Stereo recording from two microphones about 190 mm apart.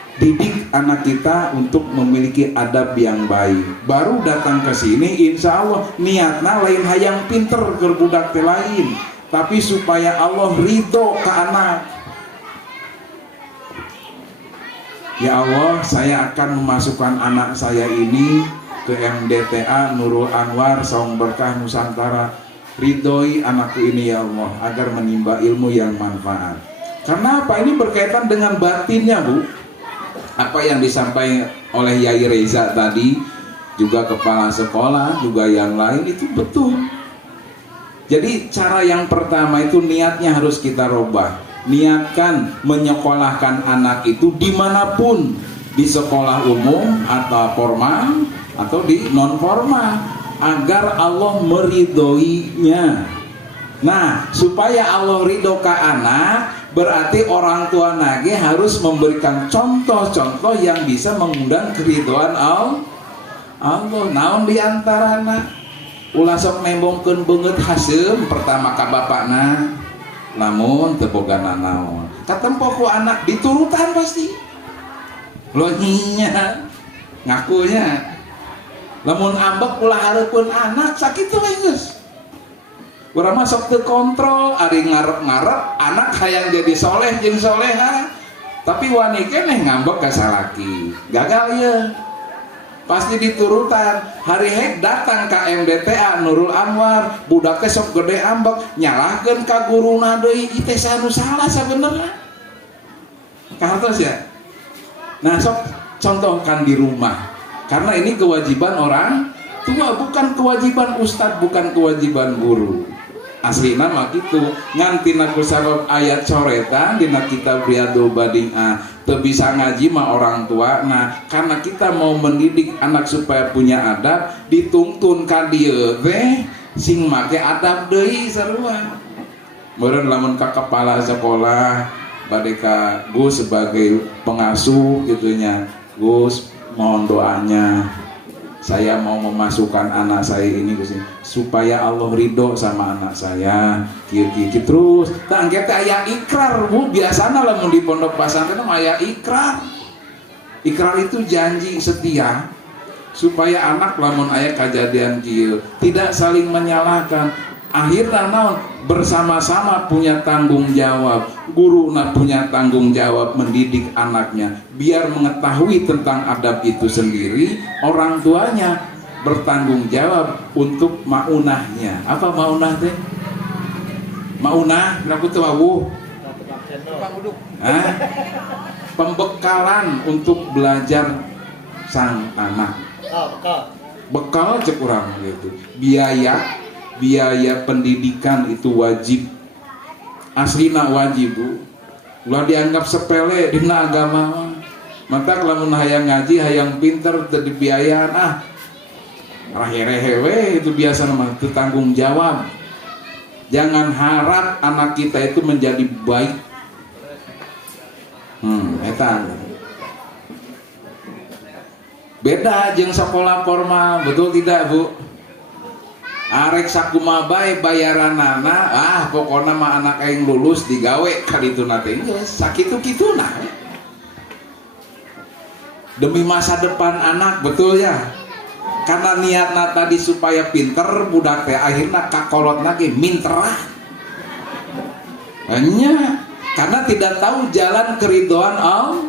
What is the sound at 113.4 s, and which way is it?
Speech, 35° left (ahead or behind).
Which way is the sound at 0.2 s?
30° left (ahead or behind).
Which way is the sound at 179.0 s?
35° left (ahead or behind).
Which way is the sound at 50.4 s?
35° left (ahead or behind).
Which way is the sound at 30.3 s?
35° left (ahead or behind).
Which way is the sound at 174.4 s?
35° left (ahead or behind).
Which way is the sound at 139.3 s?
35° left (ahead or behind).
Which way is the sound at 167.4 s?
30° left (ahead or behind).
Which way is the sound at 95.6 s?
35° left (ahead or behind).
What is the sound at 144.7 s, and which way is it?
Speech, 35° left (ahead or behind).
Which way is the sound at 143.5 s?
35° left (ahead or behind).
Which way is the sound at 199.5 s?
35° left (ahead or behind).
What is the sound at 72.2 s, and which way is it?
A man's voice, 35° left (ahead or behind).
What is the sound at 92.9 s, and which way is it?
A man's voice, 35° left (ahead or behind).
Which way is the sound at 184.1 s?
35° left (ahead or behind).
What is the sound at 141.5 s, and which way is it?
Speech, 35° left (ahead or behind).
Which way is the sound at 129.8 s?
35° left (ahead or behind).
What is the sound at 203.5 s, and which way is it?
A man's voice, 35° left (ahead or behind).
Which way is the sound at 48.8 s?
35° left (ahead or behind).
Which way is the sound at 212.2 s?
35° left (ahead or behind).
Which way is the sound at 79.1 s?
35° left (ahead or behind).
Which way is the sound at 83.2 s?
35° left (ahead or behind).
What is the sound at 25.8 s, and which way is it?
Speech, 35° left (ahead or behind).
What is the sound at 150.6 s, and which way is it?
Speech, 35° left (ahead or behind).